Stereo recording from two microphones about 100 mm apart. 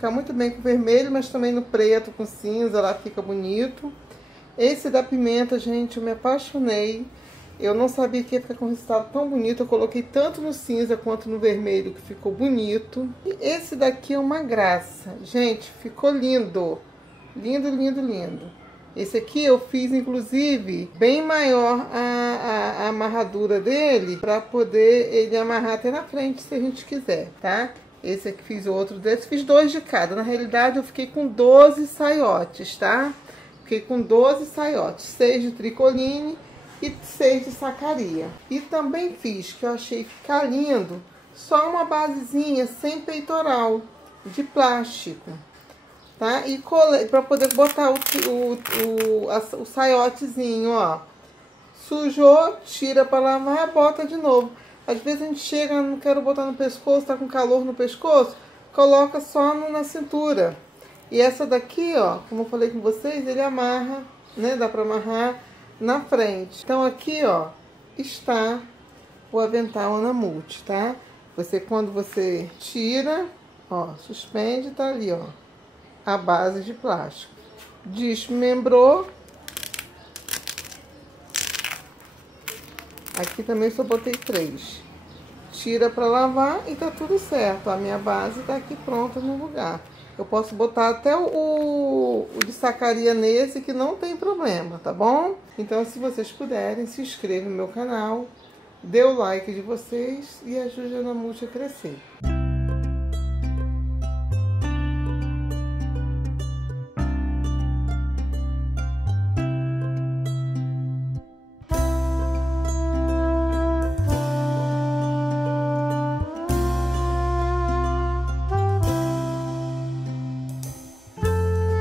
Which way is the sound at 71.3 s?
10° right (ahead or behind).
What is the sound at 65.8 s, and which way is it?
Speech, 5° right (ahead or behind).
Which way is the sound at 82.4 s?
5° right (ahead or behind).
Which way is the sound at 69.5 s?
25° right (ahead or behind).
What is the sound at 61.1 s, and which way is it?
Speech, 5° right (ahead or behind).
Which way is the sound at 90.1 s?
10° right (ahead or behind).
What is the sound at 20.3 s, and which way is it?
Speech, 10° right (ahead or behind).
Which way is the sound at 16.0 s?
5° right (ahead or behind).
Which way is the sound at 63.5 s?
10° right (ahead or behind).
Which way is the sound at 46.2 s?
5° right (ahead or behind).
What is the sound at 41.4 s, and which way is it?
Speech, 10° right (ahead or behind).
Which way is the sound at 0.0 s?
Centre (ahead or behind).